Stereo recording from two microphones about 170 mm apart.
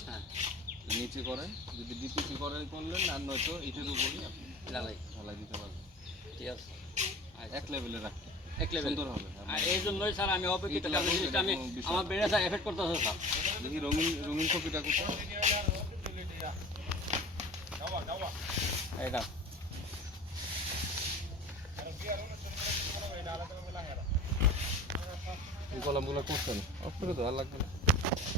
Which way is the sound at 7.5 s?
10° right (ahead or behind).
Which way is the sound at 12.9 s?
45° right (ahead or behind).